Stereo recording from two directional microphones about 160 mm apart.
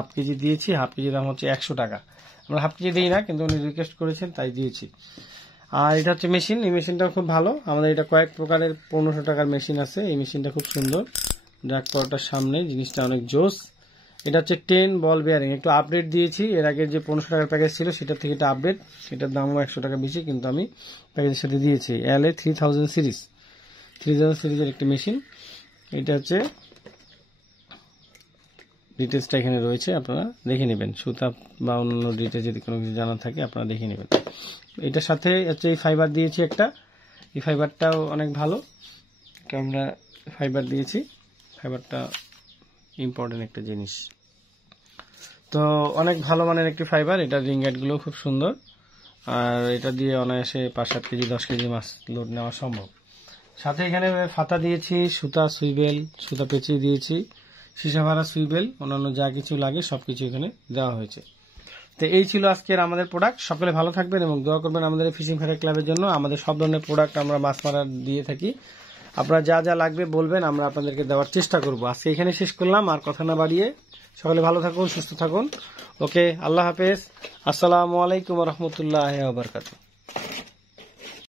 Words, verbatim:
Half KG দিয়েছি, half KG দাম হচ্ছে একশো টাকা। আমরা হাফ কেজি দিই না, কিন্তু উনি রিকোয়েস্ট করেছেন তাই দিয়েছি। আর এটা হচ্ছে মেশিন, এই মেশিনটাও খুব ভালো। আমাদের এটা কয়েক প্রকারের পনেরোশো টাকার মেশিন আছে। এই মেশিনটা খুব সুন্দর, ড্রাগ করাটার সামনে জিনিসটা অনেক জোস। এটা হচ্ছে টেন বল বেয়ারিং, একটু আপডেট দিয়েছি। এর আগে যে পনেরোশো টাকার প্যাকেজ ছিল সেটার থেকে এটা আপডেট, সেটার দামও একশো টাকা বেশি, কিন্তু আমি প্যাকেজের সাথে দিয়েছি। এল A three thousand series three thousand সিরিজের একটি মেশিন। এটা হচ্ছে ডিটেলসটা এখানে রয়েছে, আপনারা দেখে নেবেন। সুতা বা অন্য ডিটেলস যদি কোনো কিছু জানা থাকে আপনারা দেখে নেবেন। এটার সাথে হচ্ছে এই ফাইবার দিয়েছি একটা, এই ফাইবারটাও অনেক ভালো। এটা আমরা ফাইবার দিয়েছি, ফাইবারটা ইম্পর্টেন্ট একটা জিনিস। তো অনেক ভালো মানের একটি ফাইবার। এটা রিং গাইডগুলো খুব সুন্দর, আর এটা দিয়ে অনায়াসে পাঁচ সাত কেজি দশ কেজি মাছ লোড নেওয়া সম্ভব। সাথে এখানে ফাতা দিয়েছি, সুতা, সুইবেল, সুতা পেঁচিয়ে দিয়েছি, সীসা ভাড়া, সুইবেল, অন্যান্য যা কিছু লাগে সবকিছু এখানে দেওয়া হয়েছে। তো এই ছিল আজকের আমাদের প্রোডাক্ট। সকলে ভালো থাকবেন এবং দোয়া করবেন আমাদের ফিশিং ফায়ার ক্লাবের জন্য। আমাদের সব ধরনের প্রোডাক্ট আমরা মাছ মারার দিয়ে থাকি। আপনারা যা যা লাগবে বলবেন, আমরা আপনাদেরকে দেওয়ার চেষ্টা করব। আজকে এখানে শেষ করলাম, আর কথা না বাড়িয়ে সকলে ভালো থাকুন, সুস্থ থাকুন। ওকে, আল্লাহ হাফেজ, আসসালামু আলাইকুম ওয়া রাহমাতুল্লাহি ওয়া বারাকাতুহু।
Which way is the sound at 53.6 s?
5° left (ahead or behind).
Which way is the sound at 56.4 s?
25° right (ahead or behind).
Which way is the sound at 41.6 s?
5° left (ahead or behind).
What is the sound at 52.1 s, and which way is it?
Speech, 20° left (ahead or behind).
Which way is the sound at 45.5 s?
20° right (ahead or behind).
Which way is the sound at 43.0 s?
10° right (ahead or behind).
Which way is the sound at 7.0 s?
30° left (ahead or behind).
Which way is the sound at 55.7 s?
40° right (ahead or behind).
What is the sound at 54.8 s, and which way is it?
Speech, 15° right (ahead or behind).